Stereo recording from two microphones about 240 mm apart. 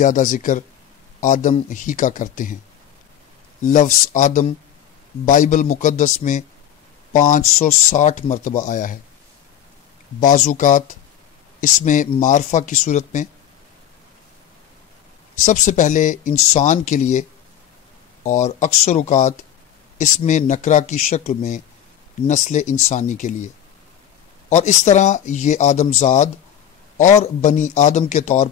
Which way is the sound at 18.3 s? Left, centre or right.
Left.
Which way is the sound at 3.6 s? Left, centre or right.
Left.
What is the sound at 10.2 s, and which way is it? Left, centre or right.
Speech, left.